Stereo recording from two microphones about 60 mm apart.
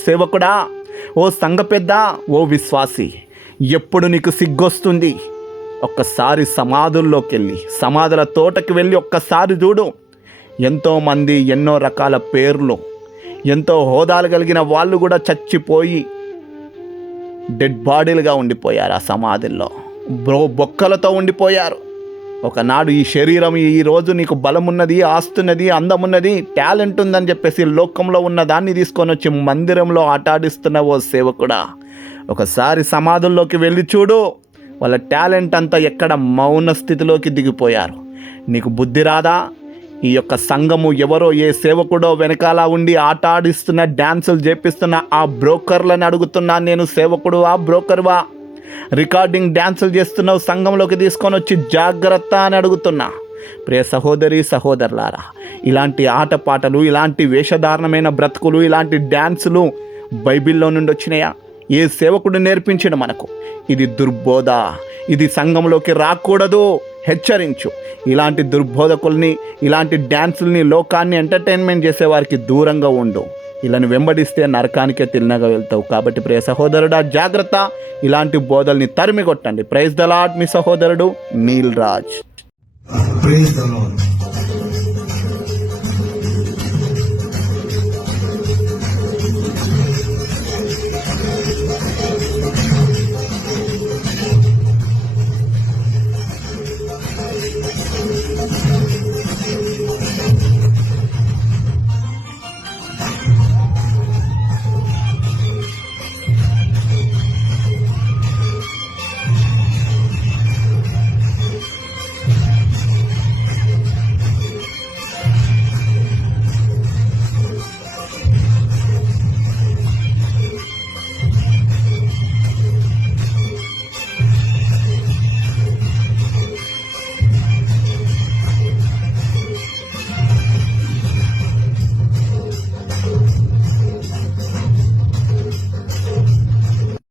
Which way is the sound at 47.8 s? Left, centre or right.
Right.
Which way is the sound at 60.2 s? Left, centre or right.
Right.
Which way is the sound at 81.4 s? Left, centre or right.
Right.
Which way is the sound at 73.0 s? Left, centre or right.
Centre.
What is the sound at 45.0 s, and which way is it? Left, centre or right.
Speech, right.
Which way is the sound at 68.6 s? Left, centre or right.
Right.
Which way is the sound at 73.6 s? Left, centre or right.
Right.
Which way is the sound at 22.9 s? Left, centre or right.
Right.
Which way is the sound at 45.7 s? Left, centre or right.
Right.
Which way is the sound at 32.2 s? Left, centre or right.
Right.